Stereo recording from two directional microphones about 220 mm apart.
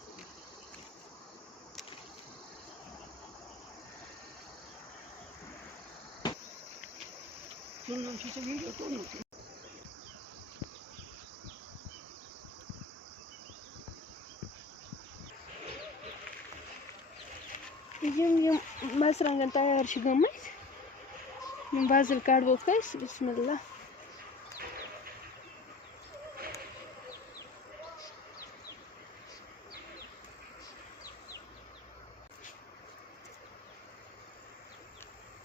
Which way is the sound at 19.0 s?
30° left (ahead or behind).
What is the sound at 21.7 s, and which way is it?
Speech, 40° left (ahead or behind).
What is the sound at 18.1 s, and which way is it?
Speech, 15° left (ahead or behind).